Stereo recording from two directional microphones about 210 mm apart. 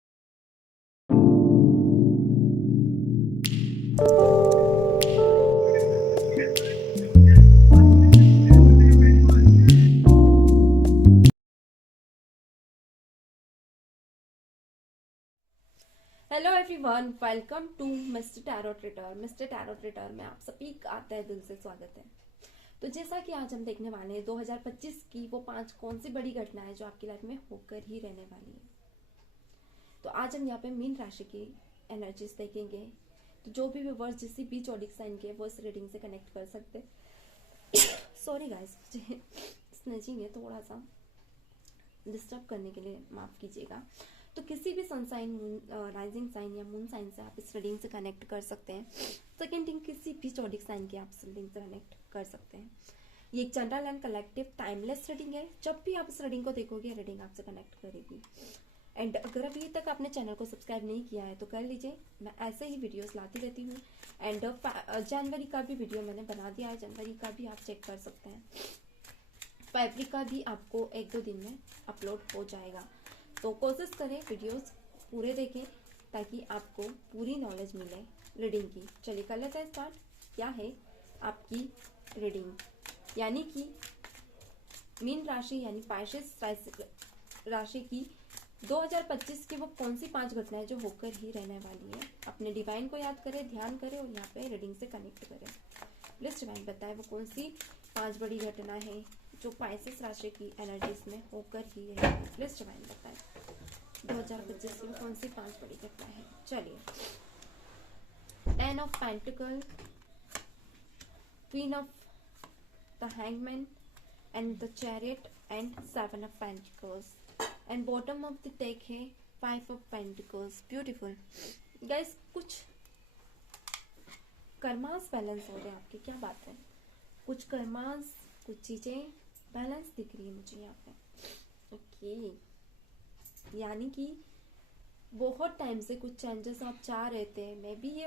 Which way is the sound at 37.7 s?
30° right (ahead or behind).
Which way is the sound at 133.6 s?
30° right (ahead or behind).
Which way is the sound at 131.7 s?
30° right (ahead or behind).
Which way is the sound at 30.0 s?
30° right (ahead or behind).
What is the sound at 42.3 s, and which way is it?
A woman's voice, 30° right (ahead or behind).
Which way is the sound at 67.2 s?
30° right (ahead or behind).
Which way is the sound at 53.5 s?
35° right (ahead or behind).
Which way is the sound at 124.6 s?
30° right (ahead or behind).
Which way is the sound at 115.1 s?
35° right (ahead or behind).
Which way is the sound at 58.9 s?
35° right (ahead or behind).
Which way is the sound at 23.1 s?
30° right (ahead or behind).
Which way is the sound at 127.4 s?
35° right (ahead or behind).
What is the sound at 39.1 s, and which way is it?
A woman's voice, 30° right (ahead or behind).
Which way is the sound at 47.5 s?
35° right (ahead or behind).